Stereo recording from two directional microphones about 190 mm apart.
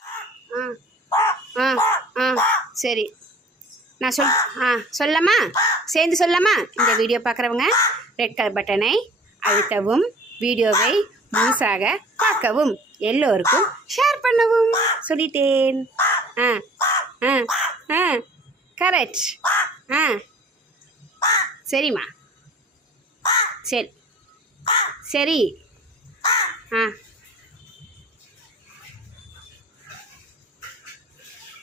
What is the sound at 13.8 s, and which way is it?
Child singing, centre (ahead or behind).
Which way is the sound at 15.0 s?
10° right (ahead or behind).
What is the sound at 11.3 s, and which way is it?
Speech, 5° left (ahead or behind).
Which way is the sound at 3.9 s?
Centre (ahead or behind).